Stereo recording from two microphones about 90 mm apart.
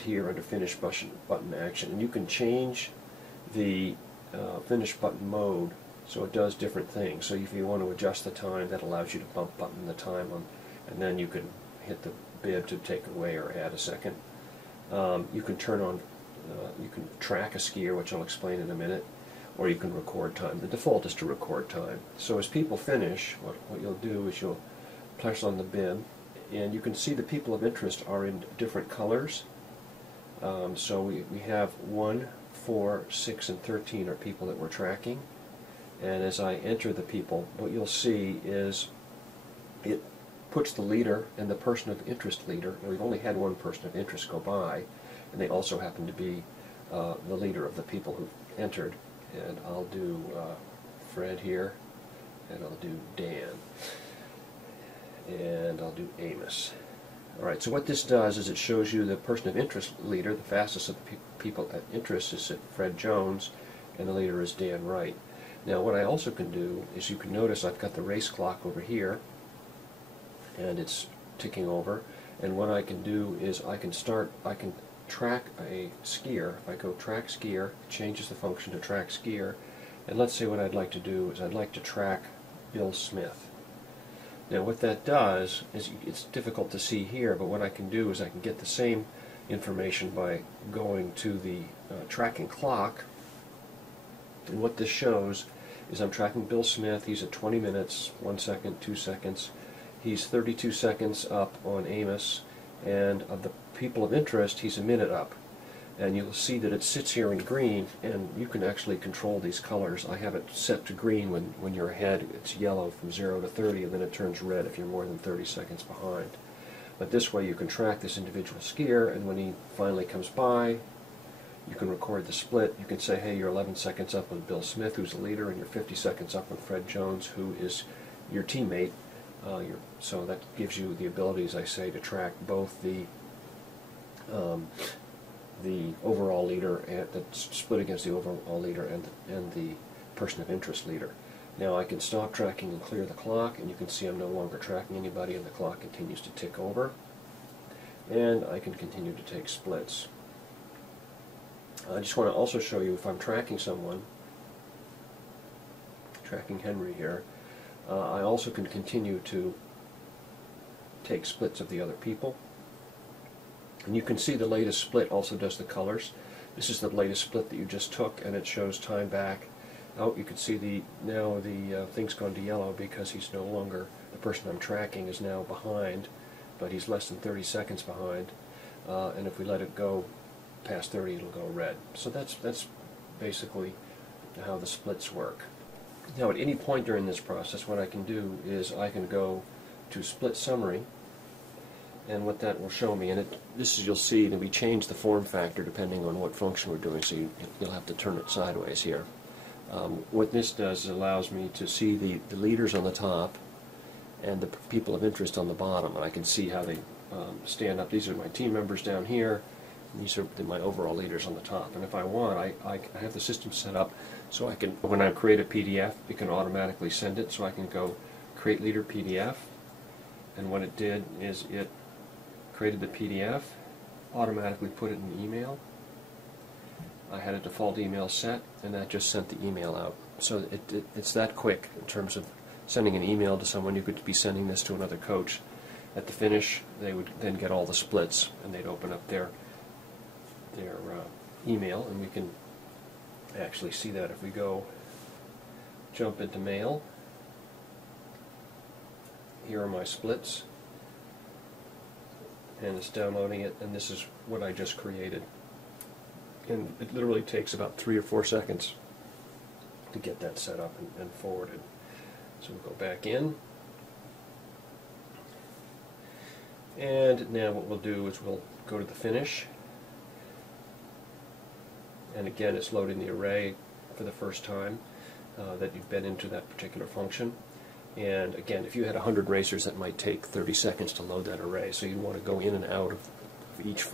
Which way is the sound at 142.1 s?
5° right (ahead or behind).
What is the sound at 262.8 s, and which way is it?
Speech, 5° right (ahead or behind).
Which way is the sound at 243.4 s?
5° right (ahead or behind).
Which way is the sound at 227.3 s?
20° right (ahead or behind).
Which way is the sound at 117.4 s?
5° right (ahead or behind).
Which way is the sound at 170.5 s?
5° left (ahead or behind).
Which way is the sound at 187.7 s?
15° right (ahead or behind).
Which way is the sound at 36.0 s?
5° right (ahead or behind).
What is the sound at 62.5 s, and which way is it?
Speech, centre (ahead or behind).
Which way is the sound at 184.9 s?
Centre (ahead or behind).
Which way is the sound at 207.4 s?
20° right (ahead or behind).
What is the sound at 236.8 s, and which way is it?
Speech, 25° right (ahead or behind).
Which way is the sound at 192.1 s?
10° right (ahead or behind).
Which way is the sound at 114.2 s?
10° right (ahead or behind).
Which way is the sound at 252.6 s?
10° right (ahead or behind).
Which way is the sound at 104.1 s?
5° right (ahead or behind).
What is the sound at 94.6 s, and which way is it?
Speech, 15° right (ahead or behind).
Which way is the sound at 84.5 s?
5° right (ahead or behind).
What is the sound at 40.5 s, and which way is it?
Speech, 5° right (ahead or behind).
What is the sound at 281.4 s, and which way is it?
Speech, 15° right (ahead or behind).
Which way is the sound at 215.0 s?
20° right (ahead or behind).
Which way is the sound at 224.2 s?
20° right (ahead or behind).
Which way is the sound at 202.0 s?
30° right (ahead or behind).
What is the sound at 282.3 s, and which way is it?
Speech, 35° right (ahead or behind).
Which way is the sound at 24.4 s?
5° right (ahead or behind).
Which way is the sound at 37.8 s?
10° right (ahead or behind).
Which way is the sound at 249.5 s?
5° right (ahead or behind).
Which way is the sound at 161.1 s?
5° right (ahead or behind).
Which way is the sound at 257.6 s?
25° right (ahead or behind).